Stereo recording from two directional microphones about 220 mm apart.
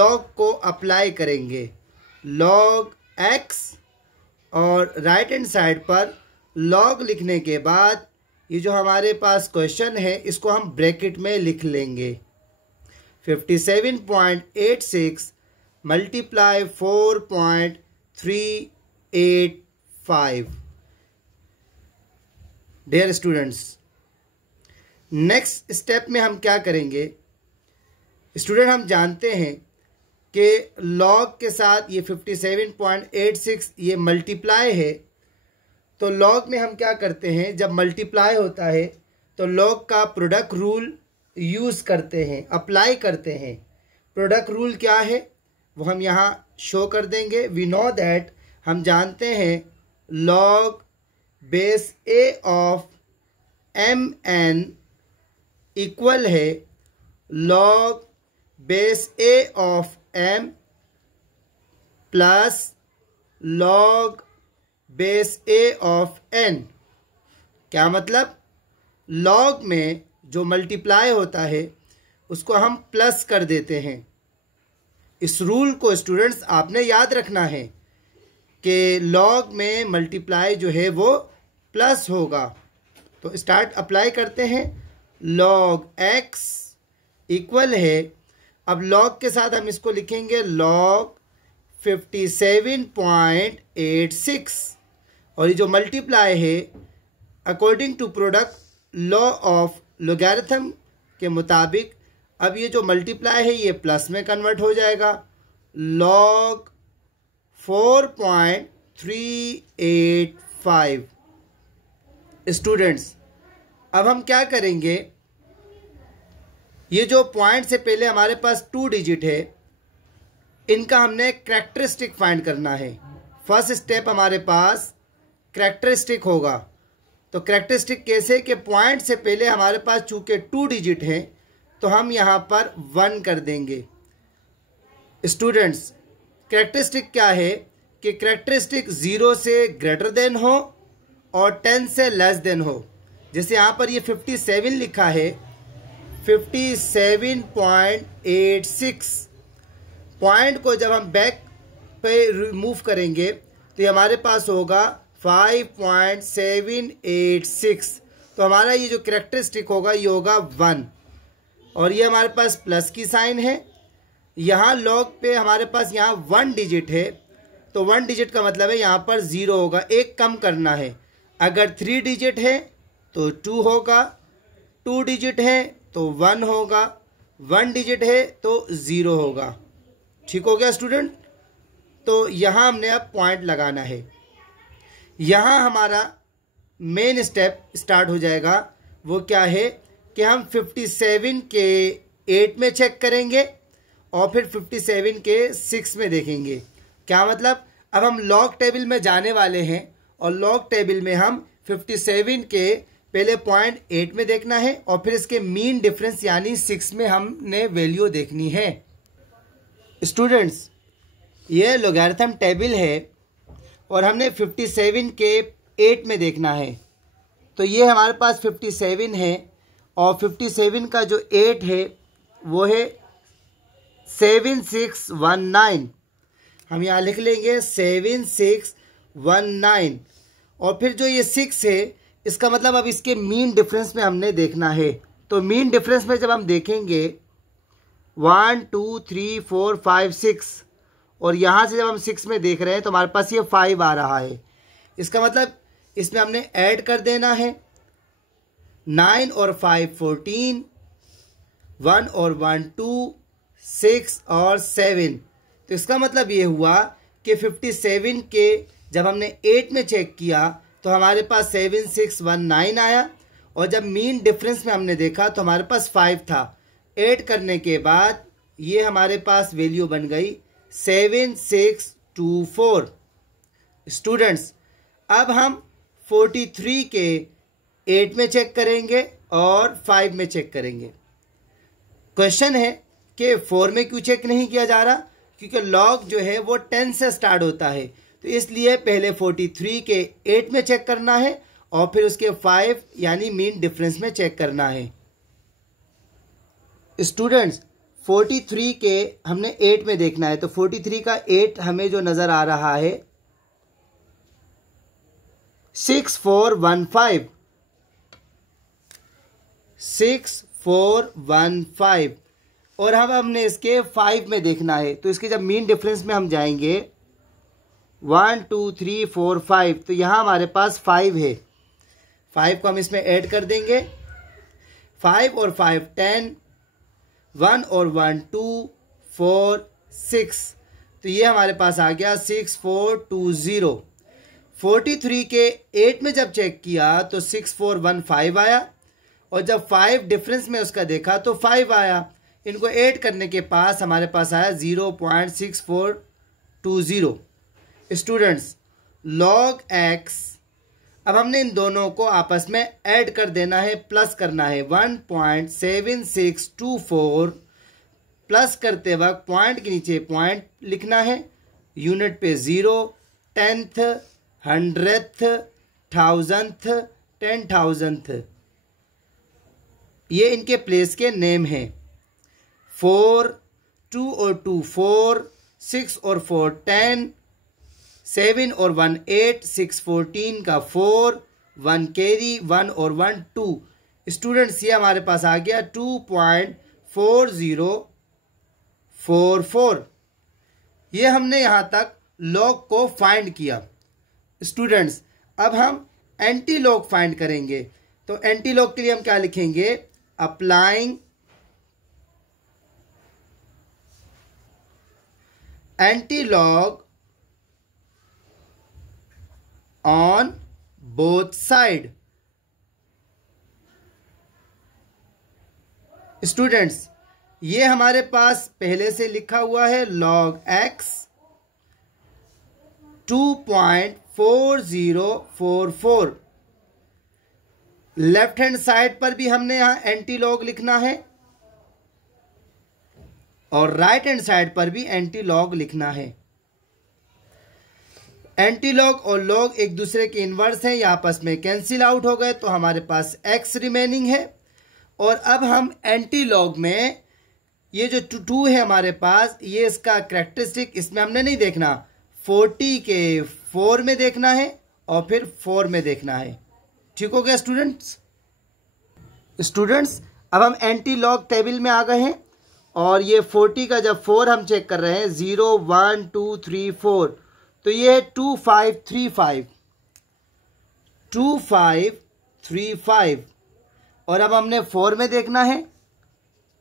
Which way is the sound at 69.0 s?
35° right (ahead or behind).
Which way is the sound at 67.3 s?
40° right (ahead or behind).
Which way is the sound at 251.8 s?
40° right (ahead or behind).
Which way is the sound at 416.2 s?
40° right (ahead or behind).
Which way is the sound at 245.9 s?
35° right (ahead or behind).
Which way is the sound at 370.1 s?
35° right (ahead or behind).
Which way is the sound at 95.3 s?
35° right (ahead or behind).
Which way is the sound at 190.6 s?
35° right (ahead or behind).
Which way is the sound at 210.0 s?
30° right (ahead or behind).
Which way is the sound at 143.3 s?
40° right (ahead or behind).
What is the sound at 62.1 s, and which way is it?
Speech, 35° right (ahead or behind).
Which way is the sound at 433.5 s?
35° right (ahead or behind).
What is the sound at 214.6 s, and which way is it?
Speech, 30° right (ahead or behind).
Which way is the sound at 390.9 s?
40° right (ahead or behind).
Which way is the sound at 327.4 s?
35° right (ahead or behind).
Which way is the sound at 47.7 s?
40° right (ahead or behind).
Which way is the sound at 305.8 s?
10° right (ahead or behind).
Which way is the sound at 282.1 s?
35° right (ahead or behind).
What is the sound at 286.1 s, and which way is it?
Speech, 35° right (ahead or behind).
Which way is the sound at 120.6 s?
40° right (ahead or behind).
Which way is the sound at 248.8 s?
35° right (ahead or behind).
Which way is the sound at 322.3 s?
40° right (ahead or behind).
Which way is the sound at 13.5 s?
35° right (ahead or behind).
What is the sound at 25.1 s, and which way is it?
Speech, 40° right (ahead or behind).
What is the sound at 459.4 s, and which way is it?
Speech, 15° right (ahead or behind).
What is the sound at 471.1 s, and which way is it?
Speech, 30° right (ahead or behind).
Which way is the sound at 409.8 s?
40° right (ahead or behind).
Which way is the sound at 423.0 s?
35° right (ahead or behind).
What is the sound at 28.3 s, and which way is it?
Speech, 40° right (ahead or behind).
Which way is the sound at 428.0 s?
40° right (ahead or behind).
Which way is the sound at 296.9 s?
25° right (ahead or behind).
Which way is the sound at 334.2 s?
40° right (ahead or behind).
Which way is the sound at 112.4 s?
40° right (ahead or behind).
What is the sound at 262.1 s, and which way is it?
Speech, 35° right (ahead or behind).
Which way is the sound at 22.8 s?
40° right (ahead or behind).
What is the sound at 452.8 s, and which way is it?
Speech, 35° right (ahead or behind).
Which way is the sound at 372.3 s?
35° right (ahead or behind).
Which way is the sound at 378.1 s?
40° right (ahead or behind).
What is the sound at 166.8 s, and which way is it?
A man's voice, 35° right (ahead or behind).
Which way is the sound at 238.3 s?
5° right (ahead or behind).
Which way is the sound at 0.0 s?
35° right (ahead or behind).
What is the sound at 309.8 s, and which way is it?
Speech, 35° right (ahead or behind).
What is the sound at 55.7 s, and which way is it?
Speech, 35° right (ahead or behind).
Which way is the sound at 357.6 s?
35° right (ahead or behind).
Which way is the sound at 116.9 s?
35° right (ahead or behind).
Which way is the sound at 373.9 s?
35° right (ahead or behind).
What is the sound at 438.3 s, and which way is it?
Speech, 40° right (ahead or behind).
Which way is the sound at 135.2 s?
40° right (ahead or behind).